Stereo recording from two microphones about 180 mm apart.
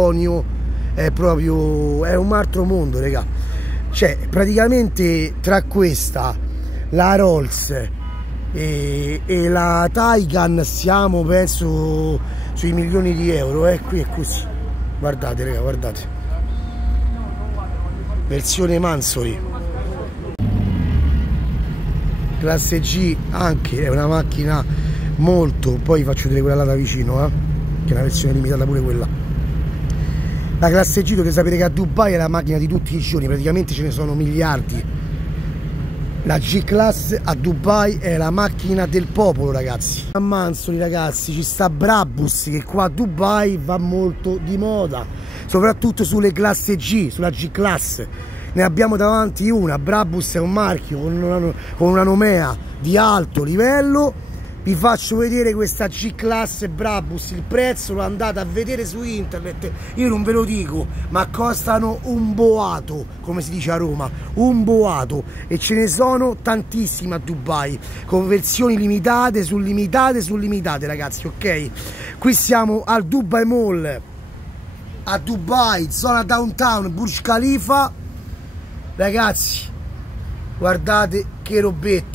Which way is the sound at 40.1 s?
20° left (ahead or behind).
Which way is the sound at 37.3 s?
Centre (ahead or behind).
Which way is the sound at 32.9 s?
15° right (ahead or behind).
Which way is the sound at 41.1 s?
25° left (ahead or behind).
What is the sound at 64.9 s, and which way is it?
Speech, 5° right (ahead or behind).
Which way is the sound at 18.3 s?
Centre (ahead or behind).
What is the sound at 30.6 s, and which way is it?
Speech, 15° left (ahead or behind).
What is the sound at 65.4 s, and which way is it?
Speech, 10° left (ahead or behind).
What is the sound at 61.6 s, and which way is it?
Speech, 5° right (ahead or behind).